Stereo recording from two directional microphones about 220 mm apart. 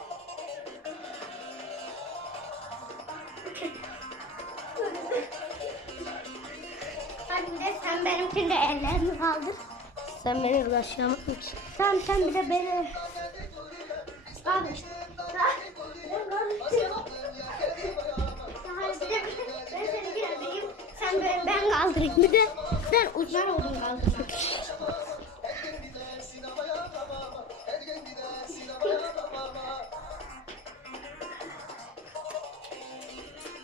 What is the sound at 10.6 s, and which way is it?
Speech, 50° left (ahead or behind).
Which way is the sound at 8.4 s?
5° left (ahead or behind).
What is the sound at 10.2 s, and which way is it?
Speech, 25° left (ahead or behind).